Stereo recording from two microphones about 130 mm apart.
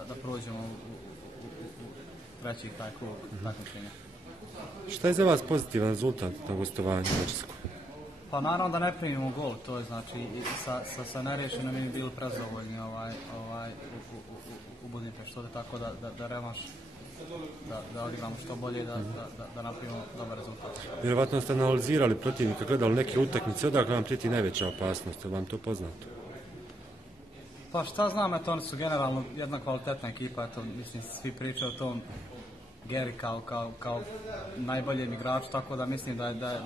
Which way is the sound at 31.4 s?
35° left (ahead or behind).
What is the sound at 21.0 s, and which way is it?
A man's voice, 15° right (ahead or behind).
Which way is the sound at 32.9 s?
35° left (ahead or behind).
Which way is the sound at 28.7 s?
35° left (ahead or behind).